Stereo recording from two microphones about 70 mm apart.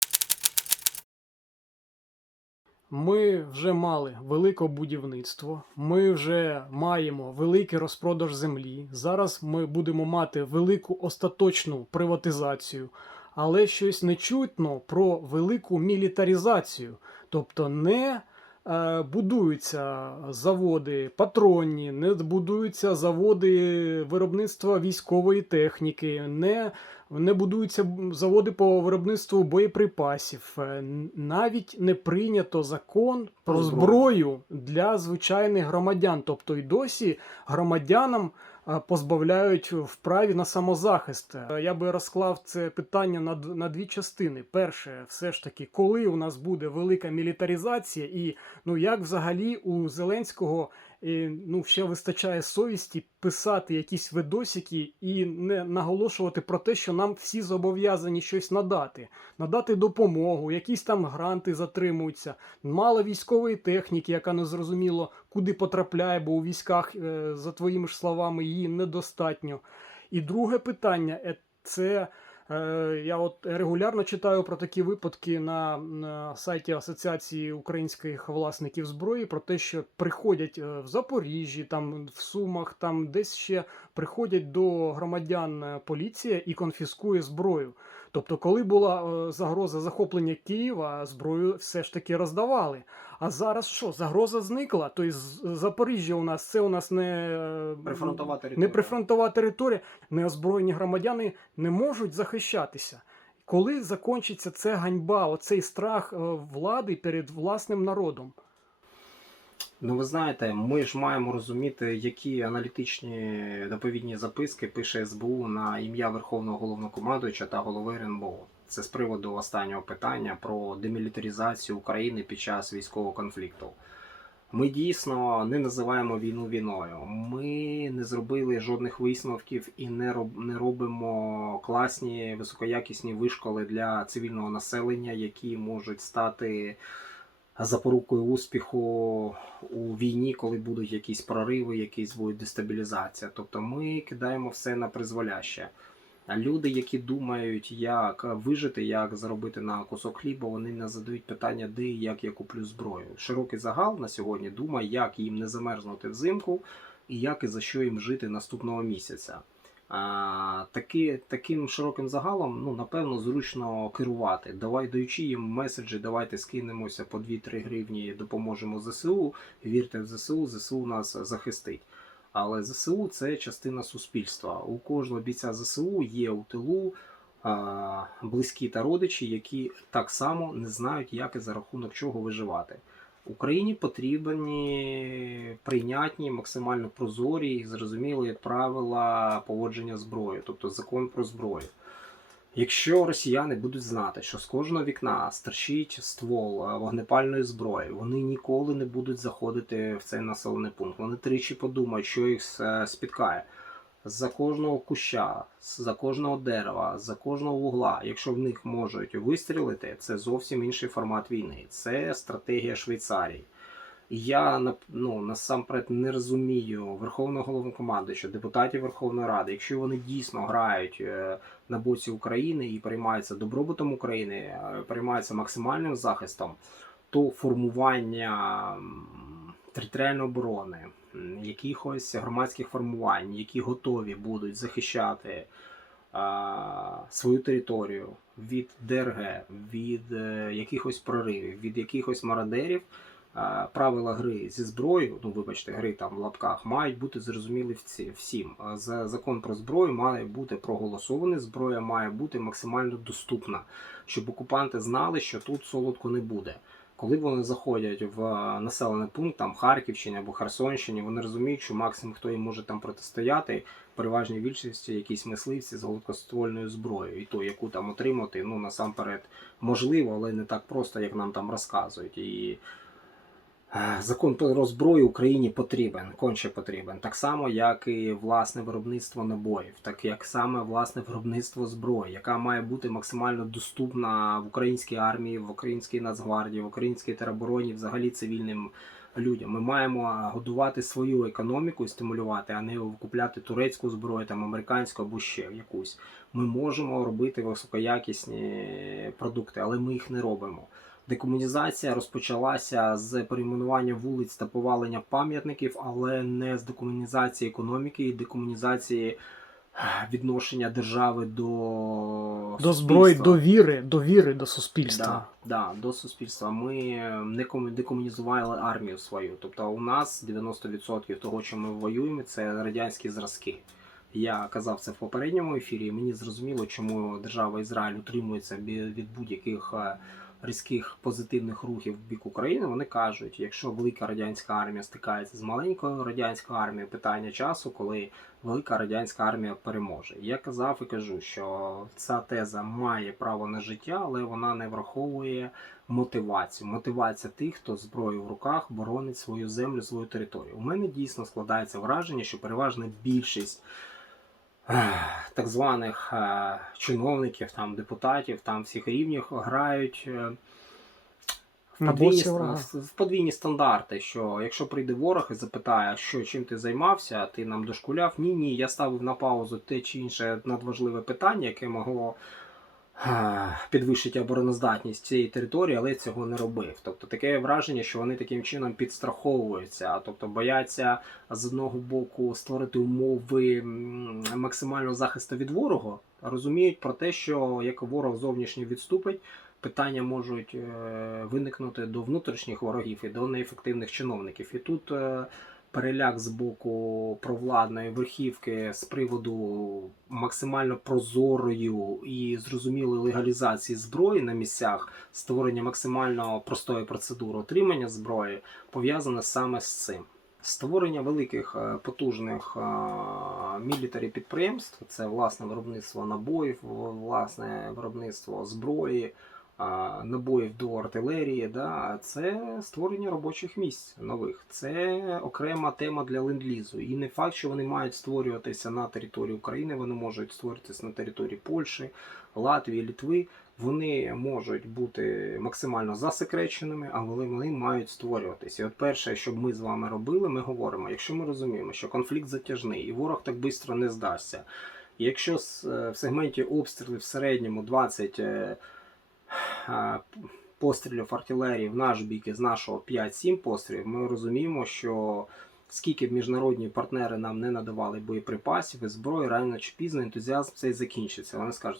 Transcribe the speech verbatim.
Ми вже мали велике будівництво, ми вже маємо великий розпродаж землі, зараз ми будемо мати велику остаточну приватизацію, але щось не чутно про велику мілітаризацію, тобто не е, будуються заводи патронні, не будуються заводи виробництва військової техніки, не Не будуються заводи по виробництву боєприпасів. Навіть не прийнято закон про зброю для звичайних громадян. Тобто і досі громадянам позбавляють вправі на самозахист. Я би розклав це питання на, на дві частини. Перше, все ж таки, коли у нас буде велика мілітаризація і ну, як взагалі у Зеленського І, ну, ще вистачає совісті писати якісь видосики і не наголошувати про те, що нам всі зобов'язані щось надати. Надати допомогу, якісь там гранти затримуються, мало військової техніки, яка не зрозуміло куди потрапляє, бо у військах, за твоїми ж словами, її недостатньо. І друге питання – це... Я от регулярно читаю про такі випадки на, на сайті Асоціації українських власників зброї, про те, що приходять в Запоріжжі, там, в Сумах, там десь ще приходять до громадян поліція і конфіскує зброю. Тобто, коли була загроза захоплення Києва, зброю все ж таки роздавали. А зараз що, загроза зникла? Тобто Запоріжжя у нас, це у нас не прифронтова територія. не прифронтова територія, неозброєні громадяни не можуть захищатися. Коли закінчиться ця ганьба, оцей страх влади перед власним народом? Ну, ви знаєте, ми ж маємо розуміти, які аналітичні доповідні записки пише ес бе у на ім'я Верховного Головнокомандуюча та голови ер ен бе о. Це з приводу останнього питання про демілітаризацію України під час військового конфлікту. Ми дійсно не називаємо війну війною. Ми не зробили жодних висновків і не, роб, не робимо класні, високоякісні вишколи для цивільного населення, які можуть стати запорукою успіху у війні, коли будуть якісь прориви, якісь буде дестабілізація. Тобто ми кидаємо все на призволяще. Люди, які думають, як вижити, як заробити на кусок хліба, вони не задають питання, де і як я куплю зброю. Широкий загал на сьогодні думає, як їм не замерзнути взимку і як і за що їм жити наступного місяця. А, таки, таким широким загалом, ну, напевно, зручно керувати. Давай, даючи їм меседжі, давайте скинемося по дві-три гривні, допоможемо зе се у, вірте в зе се у, зе се у нас захистить. Але зе се у – це частина суспільства. У кожного бійця зе се у є у тилу а, близькі та родичі, які так само не знають, як і за рахунок чого виживати. Україні потрібні прийнятні, максимально прозорі і зрозумілі правила поводження зброї, тобто закон про зброю. Якщо росіяни будуть знати, що з кожного вікна стирчить ствол вогнепальної зброї, вони ніколи не будуть заходити в цей населений пункт. Вони тричі подумають, що їх спіткає. За кожного куща, за кожного дерева, за кожного вугла, якщо в них можуть вистрілити, це зовсім інший формат війни. Це стратегія Швейцарії. Я ну, насамперед не розумію Верховного Головнокомандуюча, депутатів Верховної Ради, якщо вони дійсно грають на боці України і переймаються добробутом України, переймаються максимальним захистом, то формування територіальної оборони, якихось громадських формувань, які готові будуть захищати а, свою територію від ДРГ, від е, якихось проривів, від якихось мародерів, а, правила гри зі зброєю, ну вибачте, гри там в лапках, мають бути зрозумілі всім. За закон про зброю має бути проголосований, зброя має бути максимально доступна, щоб окупанти знали, що тут солодко не буде. Коли вони заходять в населений пункт, там Харківщині або Херсонщині, вони розуміють, що максимум, хто їм може там протистояти, переважній більшості якісь мисливці з гладкоствольною зброєю, і то, яку там отримати, ну насамперед можливо, але не так просто, як нам там розказують. І закон про зброю Україні потрібен, конче потрібен. Так само, як і власне виробництво набоїв, так як саме власне виробництво зброї, яка має бути максимально доступна в українській армії, в українській Нацгвардії, в українській теробороні, взагалі цивільним людям. Ми маємо годувати свою економіку і стимулювати, а не купляти турецьку зброю, там американську або ще якусь. Ми можемо робити високоякісні продукти, але ми їх не робимо. Декомунізація розпочалася з перейменування вулиць та повалення пам'ятників, але не з декомунізації економіки і декомунізації відношення держави до до зброї, довіри, довіри до суспільства. Да, да, до суспільства. Ми не декомунізували армію свою. Тобто у нас дев'яносто відсотків того, що ми воюємо, це радянські зразки. Я казав це в попередньому ефірі, і мені зрозуміло, чому держава Ізраїль утримується від будь-яких різких позитивних рухів в бік України. Вони кажуть, якщо велика радянська армія стикається з маленькою радянською армією, питання часу, коли велика радянська армія переможе. Я казав і кажу, що ця теза має право на життя, але вона не враховує мотивацію. Мотивація тих, хто зброєю в руках боронить свою землю, свою територію. У мене дійсно складається враження, що переважна більшість так званих чиновників, там, депутатів, там всіх рівнів грають в подвійні, в подвійні стандарти, що якщо прийде ворог і запитає, що, чим ти займався, ти нам дошкуляв, ні-ні, я ставив на паузу те чи інше надважливе питання, яке могло підвищити обороноздатність цієї території, але цього не робив. Тобто таке враження, що вони таким чином підстраховуються, тобто бояться з одного боку створити умови максимального захисту від ворога, розуміють про те, що як ворог зовнішньо відступить, питання можуть виникнути до внутрішніх ворогів і до неефективних чиновників. І тут переляк з боку провладної верхівки з приводу максимально прозорої і зрозумілої легалізації зброї на місцях, створення максимально простої процедури отримання зброї, пов'язане саме з цим. Створення великих потужних мілітарі підприємств, це власне виробництво набоїв, власне виробництво зброї, набоїв до артилерії, да, це створення робочих місць нових. Це окрема тема для ленд-лізу. І не факт, що вони мають створюватися на території України, вони можуть створюватися на території Польщі, Латвії, Литви. Вони можуть бути максимально засекреченими, але вони мають створюватися. І от перше, що ми з вами робили, ми говоримо, якщо ми розуміємо, що конфлікт затяжний і ворог так швидко не здасться, і якщо в сегменті обстрілів в середньому двадцять пострілів артилерії в наш бік, із нашого п'ять-сім пострілів, ми розуміємо, що скільки б міжнародні партнери нам не надавали боєприпасів і зброї, рано чи пізно ентузіазм цей закінчиться. Вони скажуть,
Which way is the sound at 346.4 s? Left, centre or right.
Left.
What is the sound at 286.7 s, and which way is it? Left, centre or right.
Speech, left.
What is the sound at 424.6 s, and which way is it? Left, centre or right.
Speech, left.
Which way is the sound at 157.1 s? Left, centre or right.
Left.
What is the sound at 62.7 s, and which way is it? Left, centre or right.
Speech, left.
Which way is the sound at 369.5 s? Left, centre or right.
Left.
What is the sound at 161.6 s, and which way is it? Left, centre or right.
Speech, left.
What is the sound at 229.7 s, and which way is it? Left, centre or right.
Speech, left.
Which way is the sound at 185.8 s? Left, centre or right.
Centre.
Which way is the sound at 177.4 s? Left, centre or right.
Left.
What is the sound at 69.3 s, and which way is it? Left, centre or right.
Speech, left.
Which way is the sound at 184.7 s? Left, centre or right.
Left.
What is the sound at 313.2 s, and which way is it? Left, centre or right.
Speech, left.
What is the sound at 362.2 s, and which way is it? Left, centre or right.
Speech, left.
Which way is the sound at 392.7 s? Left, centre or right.
Left.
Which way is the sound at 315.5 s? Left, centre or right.
Left.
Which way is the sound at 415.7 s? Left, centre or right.
Left.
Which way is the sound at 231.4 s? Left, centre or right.
Left.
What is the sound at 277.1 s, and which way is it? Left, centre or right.
Speech, left.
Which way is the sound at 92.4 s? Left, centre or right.
Left.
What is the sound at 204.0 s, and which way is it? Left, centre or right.
Speech, left.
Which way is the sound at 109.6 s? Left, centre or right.
Left.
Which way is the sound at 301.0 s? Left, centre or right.
Left.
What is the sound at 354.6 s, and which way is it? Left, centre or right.
Speech, left.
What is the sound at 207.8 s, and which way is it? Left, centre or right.
Speech, left.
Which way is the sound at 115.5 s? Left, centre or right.
Left.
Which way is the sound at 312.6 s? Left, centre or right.
Left.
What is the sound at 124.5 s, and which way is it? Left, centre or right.
Speech, left.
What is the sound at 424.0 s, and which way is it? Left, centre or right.
Speech, centre.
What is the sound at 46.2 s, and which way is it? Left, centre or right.
Speech, left.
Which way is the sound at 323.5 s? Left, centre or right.
Left.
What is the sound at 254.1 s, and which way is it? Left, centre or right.
Speech, left.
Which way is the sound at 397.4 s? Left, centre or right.
Left.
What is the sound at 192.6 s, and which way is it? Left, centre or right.
Speech, left.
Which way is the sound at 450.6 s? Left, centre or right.
Left.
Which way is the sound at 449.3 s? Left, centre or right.
Left.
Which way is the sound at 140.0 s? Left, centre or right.
Left.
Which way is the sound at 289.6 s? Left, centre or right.
Left.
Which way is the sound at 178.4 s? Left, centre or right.
Left.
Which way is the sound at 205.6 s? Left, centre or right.
Left.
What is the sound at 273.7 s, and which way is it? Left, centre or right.
Speech, left.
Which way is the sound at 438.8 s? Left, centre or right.
Left.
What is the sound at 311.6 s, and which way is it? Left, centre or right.
Speech, left.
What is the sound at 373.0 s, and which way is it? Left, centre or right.
Speech, left.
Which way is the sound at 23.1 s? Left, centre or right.
Left.